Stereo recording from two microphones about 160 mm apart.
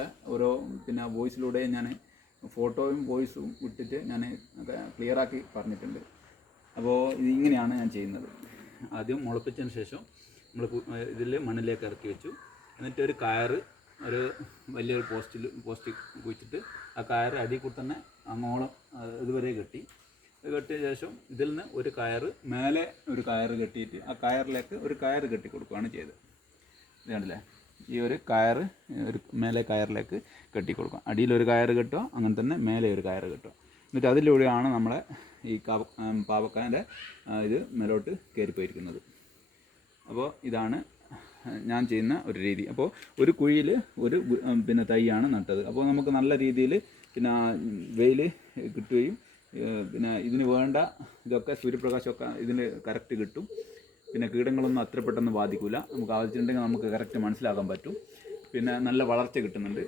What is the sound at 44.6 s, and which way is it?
Speech, 50° right (ahead or behind).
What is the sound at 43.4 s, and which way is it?
Speech, 25° right (ahead or behind).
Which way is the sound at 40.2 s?
5° right (ahead or behind).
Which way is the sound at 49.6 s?
45° right (ahead or behind).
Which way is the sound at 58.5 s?
15° right (ahead or behind).